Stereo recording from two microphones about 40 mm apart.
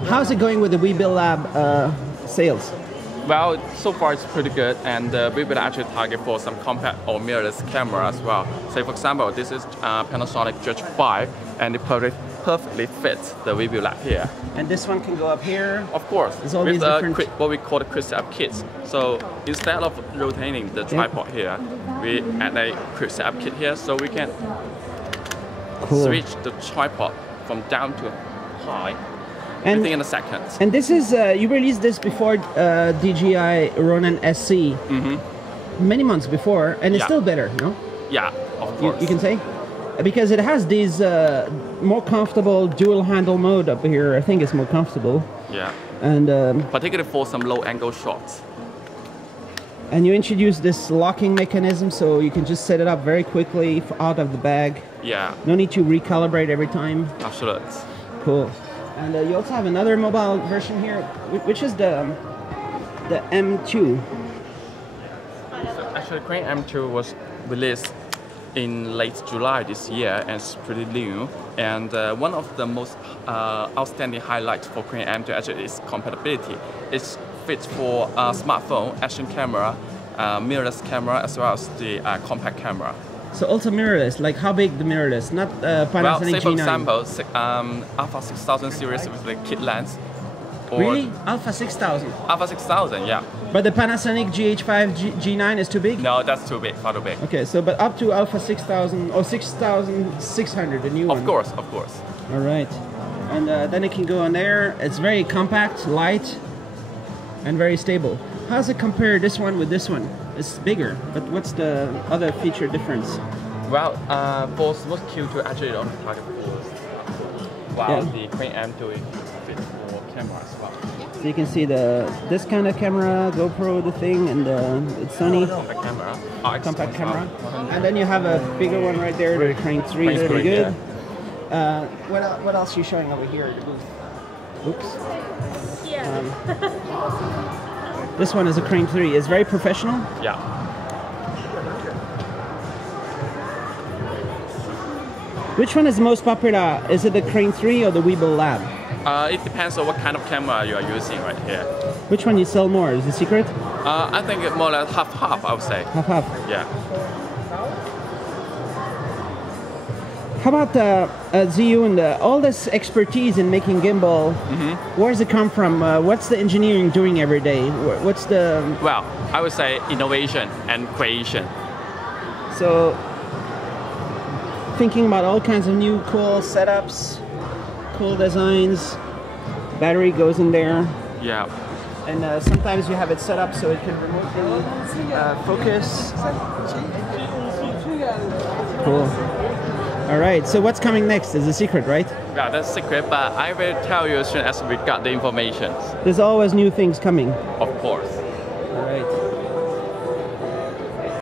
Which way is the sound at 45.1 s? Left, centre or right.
Centre.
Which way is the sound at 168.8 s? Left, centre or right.
Centre.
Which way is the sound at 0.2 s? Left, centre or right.
Centre.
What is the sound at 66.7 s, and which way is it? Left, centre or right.
Speech, left.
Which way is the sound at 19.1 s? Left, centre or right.
Centre.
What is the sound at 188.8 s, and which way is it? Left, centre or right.
Speech, centre.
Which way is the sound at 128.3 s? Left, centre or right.
Centre.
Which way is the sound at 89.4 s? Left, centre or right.
Centre.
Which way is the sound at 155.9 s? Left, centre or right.
Centre.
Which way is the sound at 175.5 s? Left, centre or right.
Left.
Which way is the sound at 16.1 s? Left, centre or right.
Right.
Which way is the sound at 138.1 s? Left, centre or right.
Centre.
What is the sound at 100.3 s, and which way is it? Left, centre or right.
Speech, centre.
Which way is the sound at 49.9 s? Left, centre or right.
Centre.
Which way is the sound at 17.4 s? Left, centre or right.
Left.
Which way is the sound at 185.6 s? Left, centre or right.
Centre.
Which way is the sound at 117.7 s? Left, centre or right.
Centre.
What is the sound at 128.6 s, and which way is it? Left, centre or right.
Speech, centre.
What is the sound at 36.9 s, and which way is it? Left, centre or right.
Speech, centre.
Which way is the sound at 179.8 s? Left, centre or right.
Centre.